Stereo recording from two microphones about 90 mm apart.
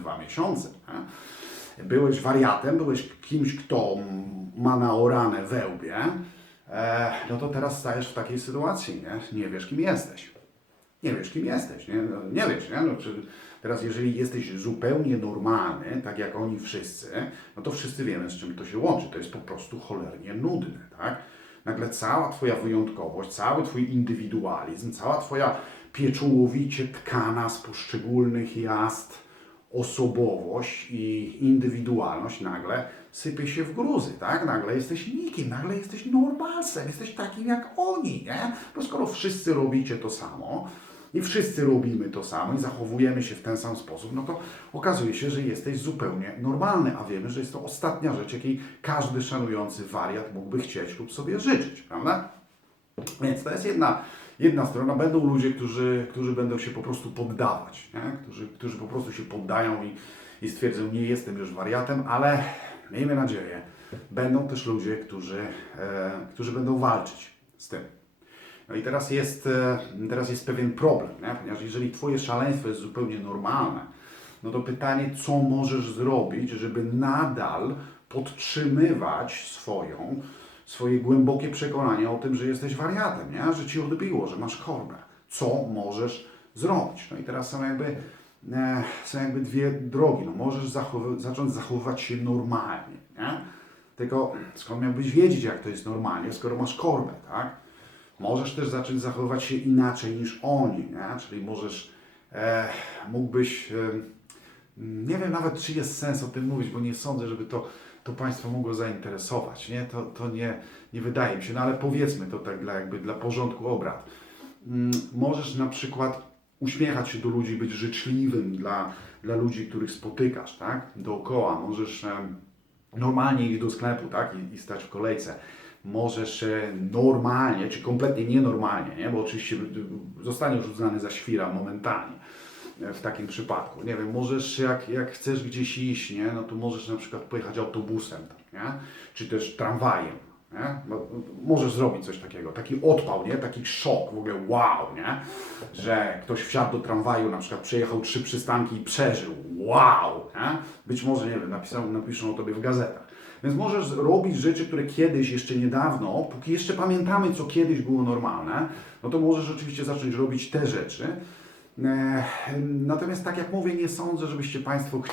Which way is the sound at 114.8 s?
15° left (ahead or behind).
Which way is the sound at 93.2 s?
25° left (ahead or behind).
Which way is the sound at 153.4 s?
20° left (ahead or behind).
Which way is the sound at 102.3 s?
20° left (ahead or behind).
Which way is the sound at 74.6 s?
20° left (ahead or behind).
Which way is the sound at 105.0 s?
25° left (ahead or behind).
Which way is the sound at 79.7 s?
35° left (ahead or behind).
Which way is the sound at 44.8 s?
20° left (ahead or behind).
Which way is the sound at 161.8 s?
20° left (ahead or behind).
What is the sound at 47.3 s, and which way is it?
Speech, 20° left (ahead or behind).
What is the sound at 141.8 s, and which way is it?
Speech, 15° left (ahead or behind).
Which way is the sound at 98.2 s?
15° left (ahead or behind).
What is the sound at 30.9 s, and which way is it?
Speech, 30° left (ahead or behind).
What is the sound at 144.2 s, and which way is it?
Speech, 25° left (ahead or behind).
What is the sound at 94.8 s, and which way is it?
Speech, 25° left (ahead or behind).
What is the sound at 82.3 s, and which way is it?
Speech, 20° left (ahead or behind).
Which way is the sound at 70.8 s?
20° left (ahead or behind).